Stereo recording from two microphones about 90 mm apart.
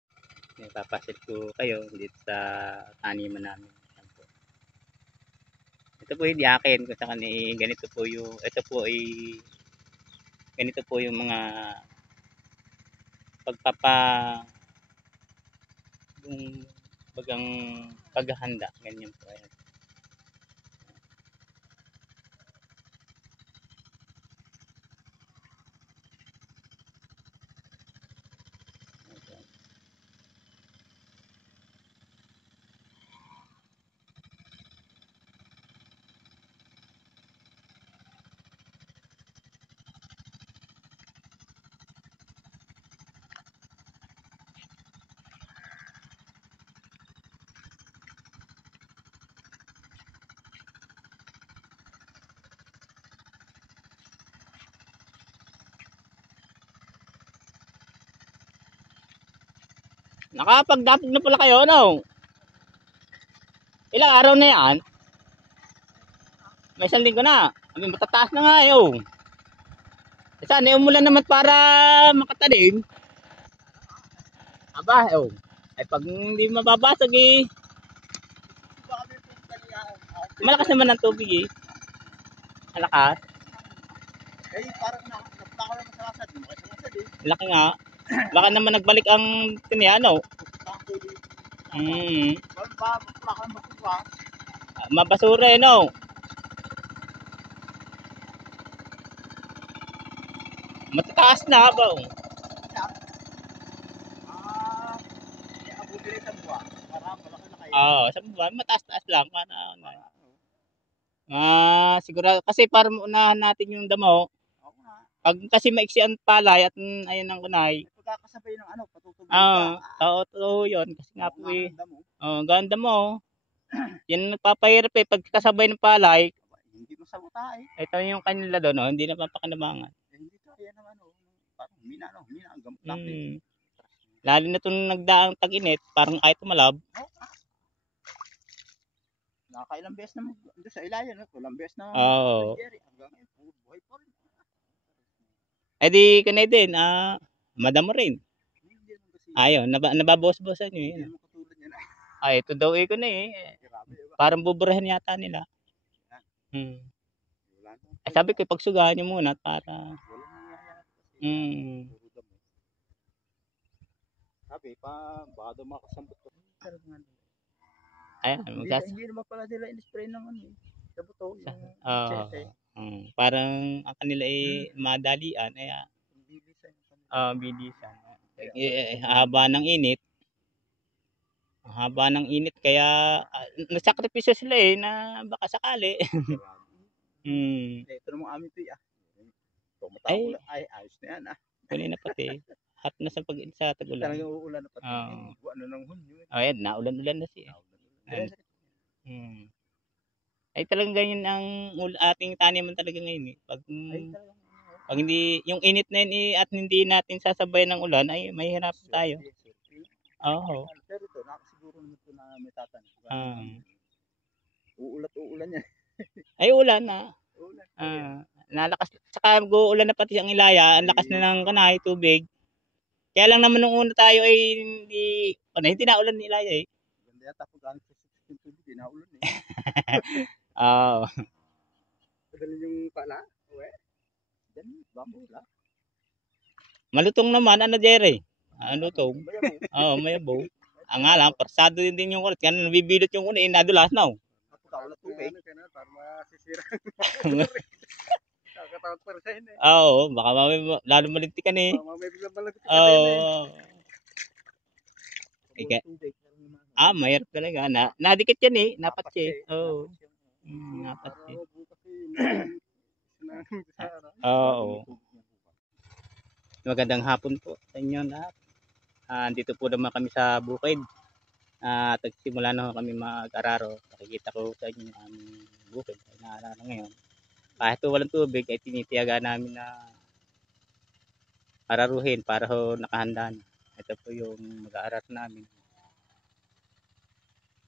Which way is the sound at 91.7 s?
90° right.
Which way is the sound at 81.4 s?
10° right (ahead or behind).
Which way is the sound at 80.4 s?
65° right (ahead or behind).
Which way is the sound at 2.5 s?
10° left (ahead or behind).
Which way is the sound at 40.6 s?
15° right (ahead or behind).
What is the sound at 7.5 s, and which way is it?
Speech, 5° right (ahead or behind).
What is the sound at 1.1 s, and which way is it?
Speech, 5° left (ahead or behind).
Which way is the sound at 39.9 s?
5° right (ahead or behind).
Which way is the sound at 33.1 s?
10° left (ahead or behind).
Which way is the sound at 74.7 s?
55° right (ahead or behind).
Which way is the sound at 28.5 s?
5° right (ahead or behind).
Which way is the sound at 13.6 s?
30° right (ahead or behind).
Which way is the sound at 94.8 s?
90° right.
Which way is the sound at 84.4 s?
10° right (ahead or behind).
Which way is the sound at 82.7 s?
65° right (ahead or behind).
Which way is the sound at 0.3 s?
10° right (ahead or behind).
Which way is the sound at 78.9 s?
15° right (ahead or behind).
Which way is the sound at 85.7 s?
15° right (ahead or behind).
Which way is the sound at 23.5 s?
20° right (ahead or behind).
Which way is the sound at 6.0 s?
30° right (ahead or behind).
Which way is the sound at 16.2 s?
15° right (ahead or behind).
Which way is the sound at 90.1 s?
10° right (ahead or behind).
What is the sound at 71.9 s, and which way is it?
Speech, 60° right (ahead or behind).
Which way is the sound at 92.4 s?
15° right (ahead or behind).